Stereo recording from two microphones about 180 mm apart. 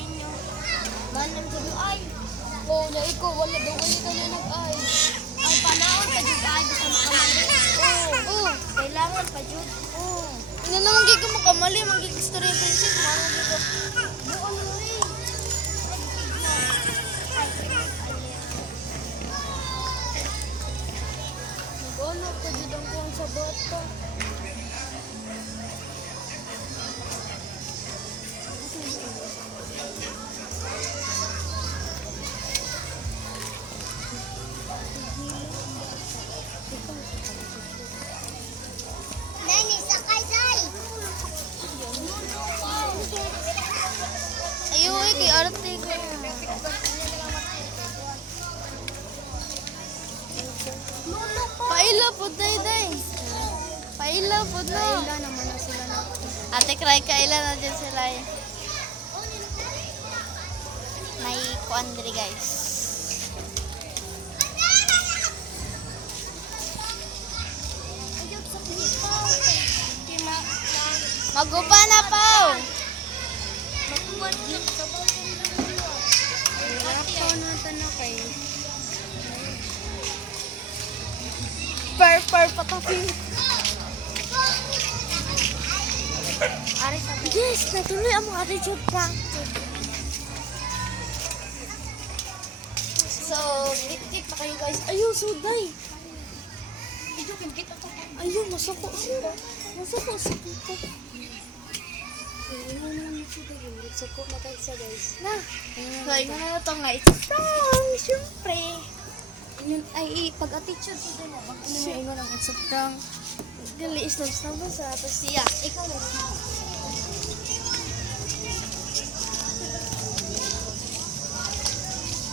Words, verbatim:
Manam ko ay. Oh, na ikaw wala daw ka na nag-ay. Ang panahon pa jud ay sa makamali. Oh, oh, kailangan pa jud. Oh. Ina naman gid ko makamali, magig story princess, mano dito. Buon mo rin. Nag-ano pa jud ang kong sa bata. Ayo, kay arte ko. Paila po, day, day. Paila po, no. Paila naman na sila na. Ate, cry, kaila na dyan sila eh. May kuandri, guys. Magupa na, Pao. Makuwad din sa bawang nila. Rapon natin na kayo. Per, per, patapin. Yes, natuloy ang mga Richard prank. So, tik-tik na kayo guys. Ayun, suday. Ayun, masako sila. Masako sa kita. Ayun naman sila. Masako na tayo siya guys. Na. So, ayun na ito nga. It's a prank. Siyempre. Ay, pag-attitude sila na. Mag-inay mo lang. It's a prank. Gali, islam-islam mo sa pasiya. Ikaw lang.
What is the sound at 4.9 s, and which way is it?
A child's voice, 40° left (ahead or behind).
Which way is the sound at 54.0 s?
15° right (ahead or behind).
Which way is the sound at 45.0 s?
5° right (ahead or behind).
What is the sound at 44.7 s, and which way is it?
Children playing, centre (ahead or behind).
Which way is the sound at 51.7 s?
5° right (ahead or behind).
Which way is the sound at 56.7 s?
5° left (ahead or behind).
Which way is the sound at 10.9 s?
5° right (ahead or behind).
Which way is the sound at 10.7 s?
15° right (ahead or behind).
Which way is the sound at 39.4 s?
50° left (ahead or behind).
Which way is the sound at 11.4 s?
10° left (ahead or behind).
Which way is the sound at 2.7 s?
25° left (ahead or behind).